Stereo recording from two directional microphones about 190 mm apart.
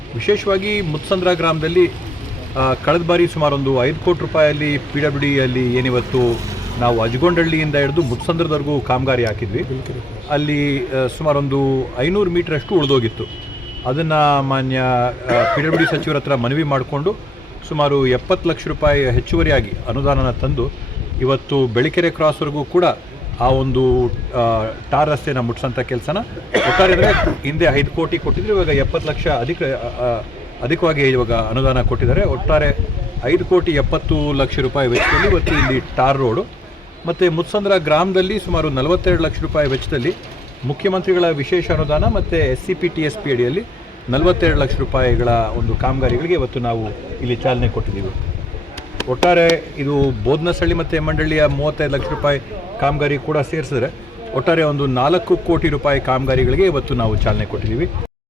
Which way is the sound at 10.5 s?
10° left (ahead or behind).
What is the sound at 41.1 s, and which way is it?
A man's voice, 10° left (ahead or behind).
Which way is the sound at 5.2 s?
55° left (ahead or behind).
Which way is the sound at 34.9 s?
5° right (ahead or behind).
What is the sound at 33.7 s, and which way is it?
Speech, 15° left (ahead or behind).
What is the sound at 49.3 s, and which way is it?
A man's voice, 10° left (ahead or behind).